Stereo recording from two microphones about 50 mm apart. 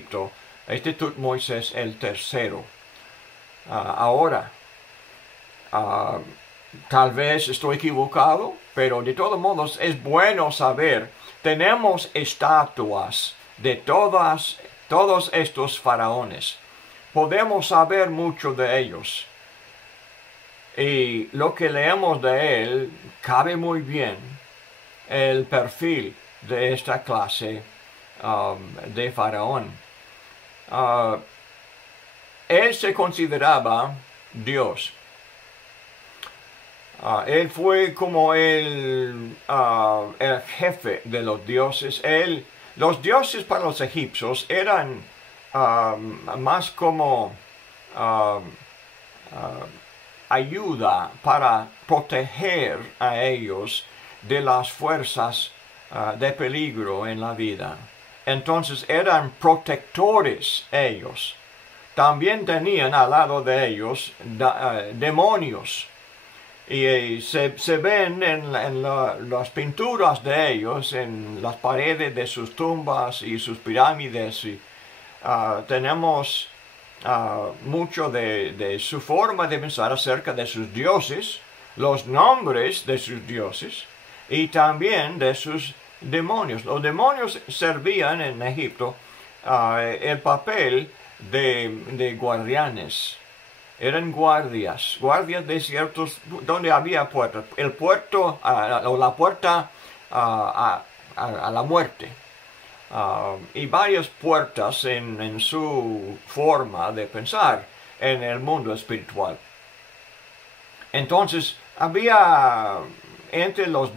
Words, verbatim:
Este Tutmosis el tercero. Uh, ahora, uh, tal vez estoy equivocado, pero de todos modos es bueno saber, tenemos estatuas de todas, todos estos faraones. Podemos saber mucho de ellos. Y lo que leemos de él cabe muy bien el perfil de esta clase um, de faraón. Uh, él se consideraba Dios. Uh, él fue como el, uh, el jefe de los dioses. Él, los dioses para los egipcios eran uh, más como uh, uh, ayuda para proteger a ellos de las fuerzas uh, de peligro en la vida. Entonces eran protectores ellos. También tenían al lado de ellos da, uh, demonios. Y eh, se, se ven en, en la, las pinturas de ellos, en las paredes de sus tumbas y sus pirámides. Y, uh, tenemos uh, mucho de, de su forma de pensar acerca de sus dioses, los nombres de sus dioses y también de sus demonios. Los demonios servían en Egipto uh, el papel de, de guardianes. Eran guardias, guardias de ciertos, donde había puertas. El puerto, uh, o la puerta uh, a, a, a la muerte. Uh, y varias puertas en, en su forma de pensar en el mundo espiritual. Entonces, había entre los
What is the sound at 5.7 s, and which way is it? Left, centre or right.
Speech, left.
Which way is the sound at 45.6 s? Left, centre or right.
Left.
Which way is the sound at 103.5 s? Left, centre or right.
Left.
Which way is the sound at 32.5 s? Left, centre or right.
Left.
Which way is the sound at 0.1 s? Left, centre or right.
Left.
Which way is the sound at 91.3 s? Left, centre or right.
Left.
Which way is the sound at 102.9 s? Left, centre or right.
Centre.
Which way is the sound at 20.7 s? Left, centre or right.
Left.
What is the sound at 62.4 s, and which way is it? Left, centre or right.
Speech, left.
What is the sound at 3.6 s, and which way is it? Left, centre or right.
Speech, centre.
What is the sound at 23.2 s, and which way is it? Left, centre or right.
Speech, left.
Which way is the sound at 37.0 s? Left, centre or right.
Left.